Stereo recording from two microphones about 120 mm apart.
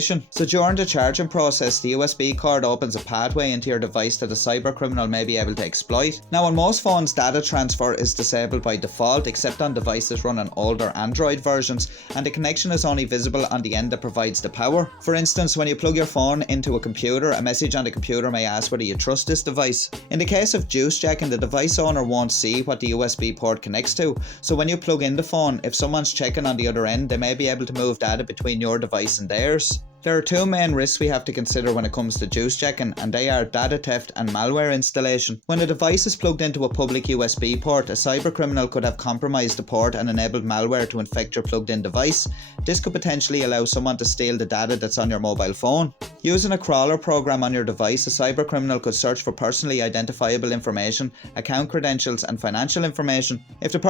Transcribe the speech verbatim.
So during the charging process, the U S B cord opens a pathway into your device that a cyber criminal may be able to exploit. Now on most phones, data transfer is disabled by default, except on devices running older Android versions, and the connection is only visible on the end that provides the power. For instance, when you plug your phone into a computer, a message on the computer may ask whether you trust this device. In the case of juice jacking, the device owner won't see what the U S B port connects to, so when you plug in the phone, if someone's checking on the other end, they may be able to move data between your device and theirs. There are two main risks we have to consider when it comes to juice jacking, and they are data theft and malware installation. When a device is plugged into a public U S B port, a cyber criminal could have compromised the port and enabled malware to infect your plugged in device. This could potentially allow someone to steal the data that's on your mobile phone. Using a crawler program on your device, a cyber criminal could search for personally identifiable information, account credentials and financial information. If the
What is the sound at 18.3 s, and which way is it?
Speech, 25° left (ahead or behind).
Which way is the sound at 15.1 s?
25° left (ahead or behind).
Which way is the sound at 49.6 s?
20° left (ahead or behind).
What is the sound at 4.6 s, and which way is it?
Speech, 35° left (ahead or behind).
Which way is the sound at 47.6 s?
20° left (ahead or behind).